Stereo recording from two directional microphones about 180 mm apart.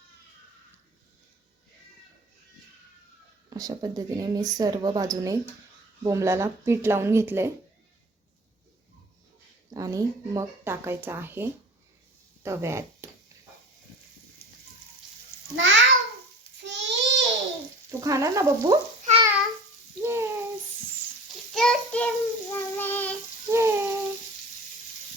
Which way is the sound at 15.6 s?
90° right.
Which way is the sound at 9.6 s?
20° right (ahead or behind).